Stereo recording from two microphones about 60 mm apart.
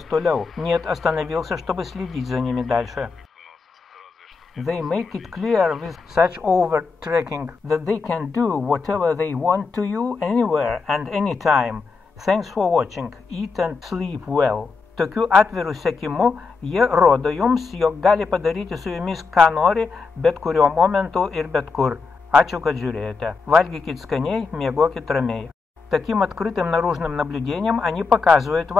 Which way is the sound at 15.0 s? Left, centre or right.
Centre.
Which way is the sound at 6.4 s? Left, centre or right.
Centre.